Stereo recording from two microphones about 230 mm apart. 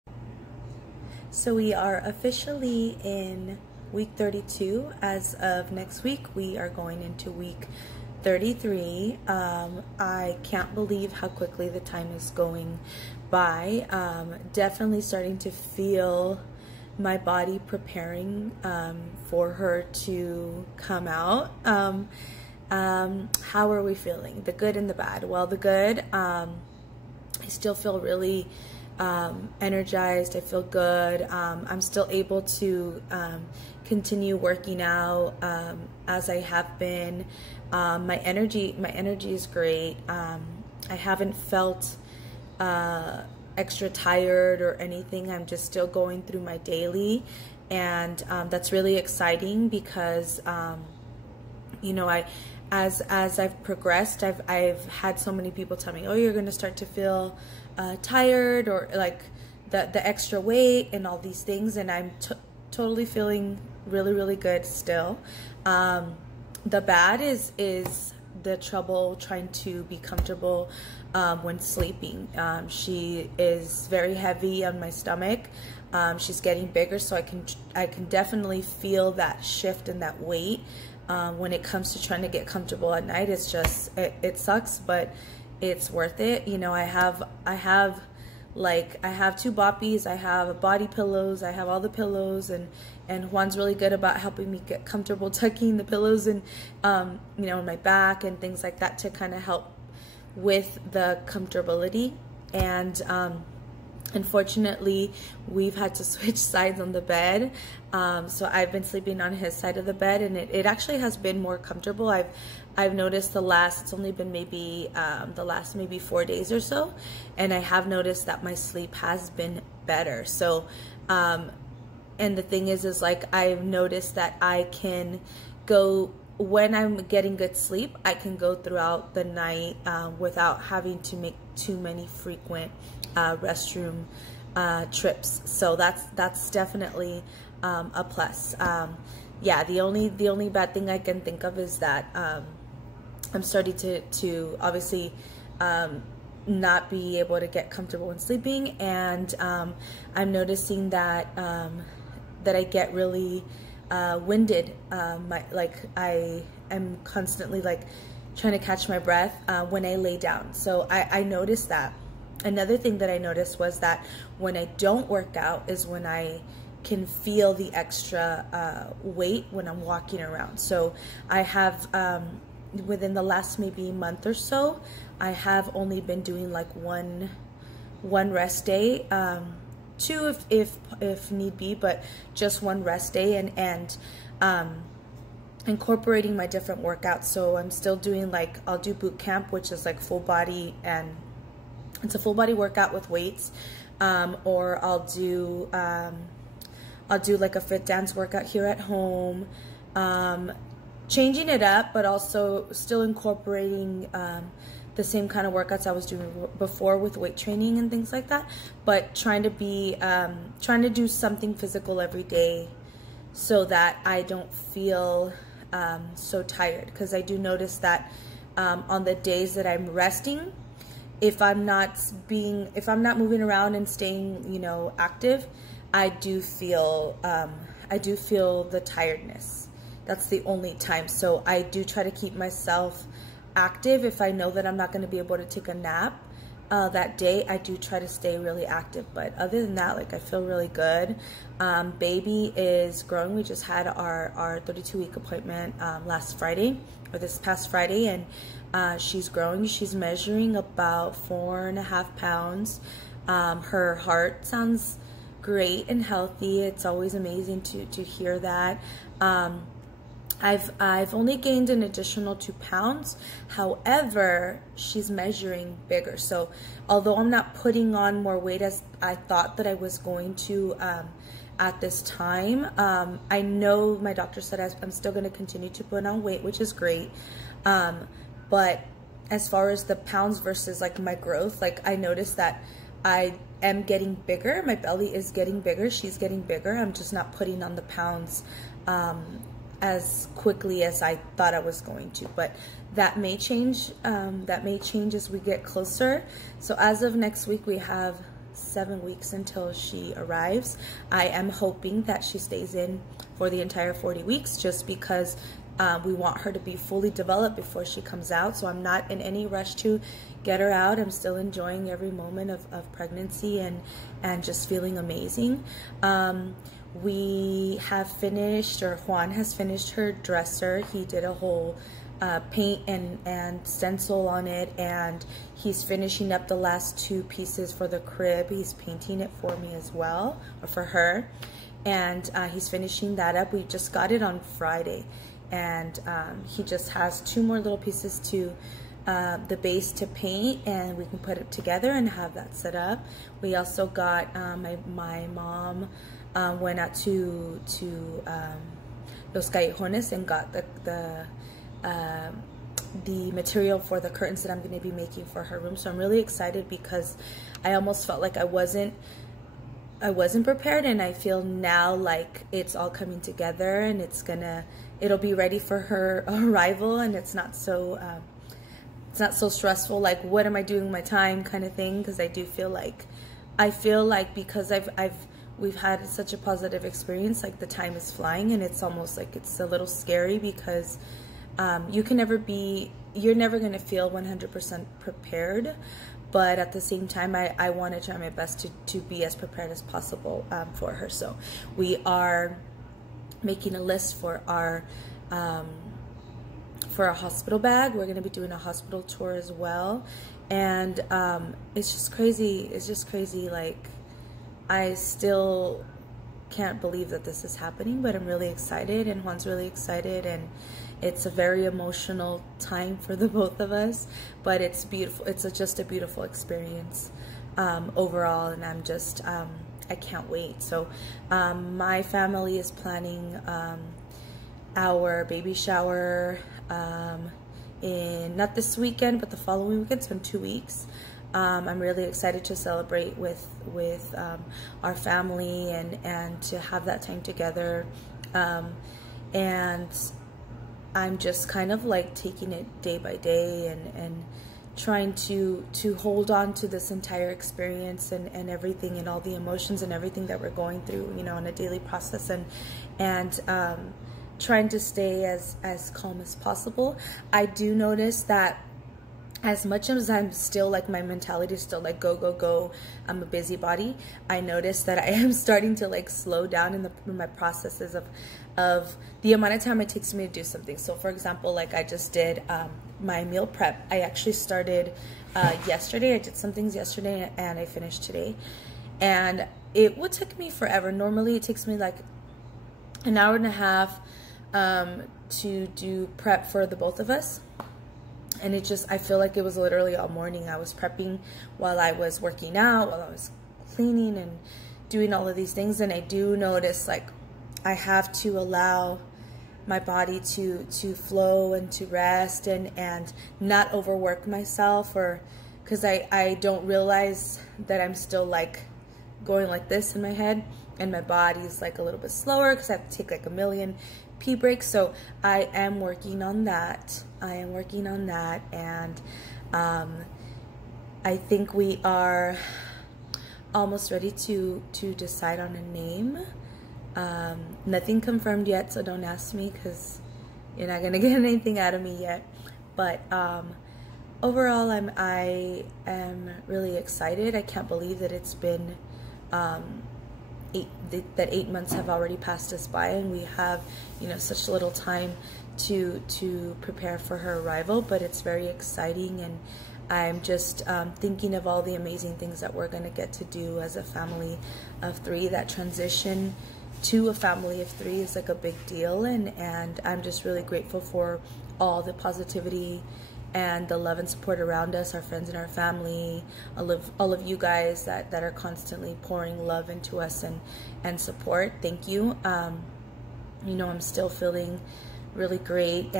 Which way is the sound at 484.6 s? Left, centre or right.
Centre.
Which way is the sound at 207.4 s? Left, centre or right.
Centre.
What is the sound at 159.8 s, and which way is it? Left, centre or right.
Speech, centre.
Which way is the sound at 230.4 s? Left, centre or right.
Centre.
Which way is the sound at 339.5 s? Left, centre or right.
Centre.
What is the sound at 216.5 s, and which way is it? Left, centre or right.
Speech, centre.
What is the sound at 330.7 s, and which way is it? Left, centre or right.
Speech, centre.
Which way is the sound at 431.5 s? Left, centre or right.
Centre.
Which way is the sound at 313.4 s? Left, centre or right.
Centre.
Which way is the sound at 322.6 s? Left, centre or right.
Centre.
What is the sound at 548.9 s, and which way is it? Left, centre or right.
A woman's voice, centre.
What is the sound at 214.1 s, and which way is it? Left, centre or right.
Speech, centre.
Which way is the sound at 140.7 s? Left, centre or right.
Centre.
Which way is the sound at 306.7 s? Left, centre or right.
Centre.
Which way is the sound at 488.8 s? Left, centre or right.
Centre.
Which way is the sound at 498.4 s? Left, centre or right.
Centre.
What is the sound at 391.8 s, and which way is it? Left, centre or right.
Speech, centre.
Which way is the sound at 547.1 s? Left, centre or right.
Centre.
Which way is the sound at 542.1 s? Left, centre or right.
Centre.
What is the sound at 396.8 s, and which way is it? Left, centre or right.
A woman's voice, centre.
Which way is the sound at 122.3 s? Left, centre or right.
Centre.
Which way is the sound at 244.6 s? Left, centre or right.
Centre.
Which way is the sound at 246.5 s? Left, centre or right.
Centre.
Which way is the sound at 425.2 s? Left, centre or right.
Centre.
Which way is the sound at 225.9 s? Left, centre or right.
Centre.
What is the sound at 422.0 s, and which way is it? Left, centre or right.
A woman's voice, centre.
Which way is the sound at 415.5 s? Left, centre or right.
Centre.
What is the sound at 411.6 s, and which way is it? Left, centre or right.
A woman's voice, centre.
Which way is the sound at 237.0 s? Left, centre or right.
Centre.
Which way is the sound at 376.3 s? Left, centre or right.
Centre.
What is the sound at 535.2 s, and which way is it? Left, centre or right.
A woman's voice, centre.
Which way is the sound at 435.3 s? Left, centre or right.
Centre.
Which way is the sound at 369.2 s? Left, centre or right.
Centre.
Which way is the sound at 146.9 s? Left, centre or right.
Centre.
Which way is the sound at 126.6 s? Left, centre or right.
Centre.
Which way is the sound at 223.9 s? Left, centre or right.
Centre.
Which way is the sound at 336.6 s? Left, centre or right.
Centre.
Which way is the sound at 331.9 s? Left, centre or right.
Centre.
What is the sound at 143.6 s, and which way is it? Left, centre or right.
Speech, centre.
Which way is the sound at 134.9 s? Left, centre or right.
Centre.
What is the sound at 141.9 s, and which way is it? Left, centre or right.
A woman's voice, right.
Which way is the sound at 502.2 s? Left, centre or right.
Centre.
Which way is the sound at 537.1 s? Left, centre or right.
Centre.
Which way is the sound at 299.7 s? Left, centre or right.
Centre.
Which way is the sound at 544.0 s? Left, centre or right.
Centre.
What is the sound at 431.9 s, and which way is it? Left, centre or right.
A woman's voice, centre.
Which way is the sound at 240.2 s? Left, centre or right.
Centre.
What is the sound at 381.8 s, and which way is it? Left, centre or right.
A woman's voice, centre.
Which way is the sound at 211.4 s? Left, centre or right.
Centre.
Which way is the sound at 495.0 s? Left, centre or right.
Centre.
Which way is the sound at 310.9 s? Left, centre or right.
Centre.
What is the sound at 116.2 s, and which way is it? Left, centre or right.
A woman's voice, centre.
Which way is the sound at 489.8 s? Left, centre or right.
Centre.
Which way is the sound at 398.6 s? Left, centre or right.
Centre.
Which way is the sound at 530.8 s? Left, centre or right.
Centre.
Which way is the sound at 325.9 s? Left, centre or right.
Centre.